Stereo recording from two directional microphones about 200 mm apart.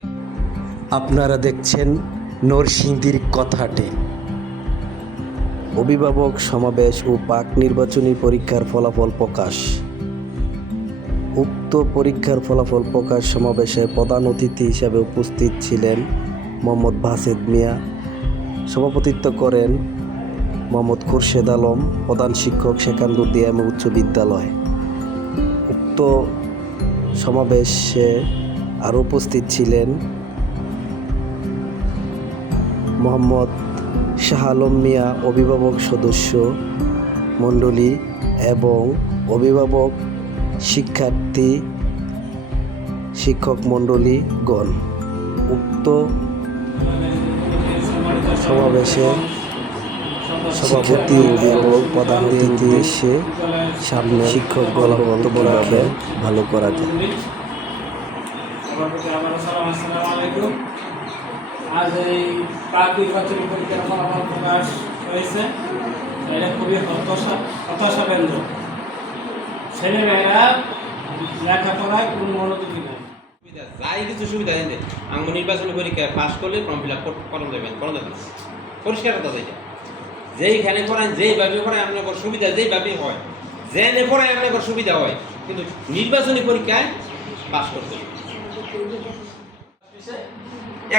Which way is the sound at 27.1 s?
25° right (ahead or behind).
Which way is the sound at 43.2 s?
25° right (ahead or behind).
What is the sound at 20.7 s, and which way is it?
Speech, 20° right (ahead or behind).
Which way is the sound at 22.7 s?
25° right (ahead or behind).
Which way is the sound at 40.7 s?
30° right (ahead or behind).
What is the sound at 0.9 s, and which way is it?
Speech, 25° right (ahead or behind).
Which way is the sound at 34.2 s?
30° right (ahead or behind).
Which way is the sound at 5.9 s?
25° right (ahead or behind).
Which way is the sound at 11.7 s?
25° right (ahead or behind).